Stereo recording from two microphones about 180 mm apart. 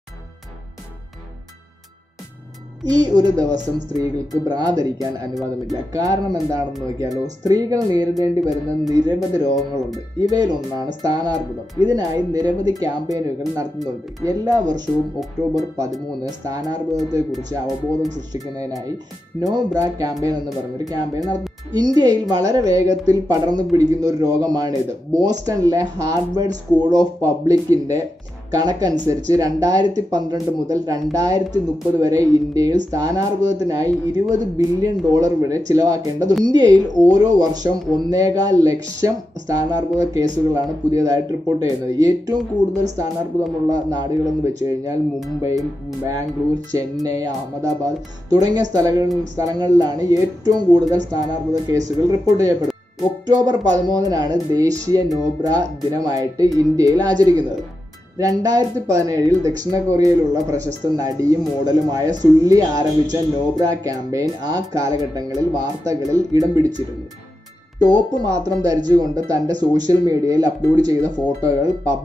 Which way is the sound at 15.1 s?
Centre (ahead or behind).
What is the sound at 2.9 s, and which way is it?
Speech, 20° right (ahead or behind).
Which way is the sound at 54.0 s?
20° right (ahead or behind).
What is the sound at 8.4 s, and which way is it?
Music, centre (ahead or behind).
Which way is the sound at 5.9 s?
20° right (ahead or behind).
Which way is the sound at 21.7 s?
20° right (ahead or behind).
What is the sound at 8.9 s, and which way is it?
Speech, 20° right (ahead or behind).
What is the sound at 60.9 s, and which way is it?
Speech, 20° right (ahead or behind).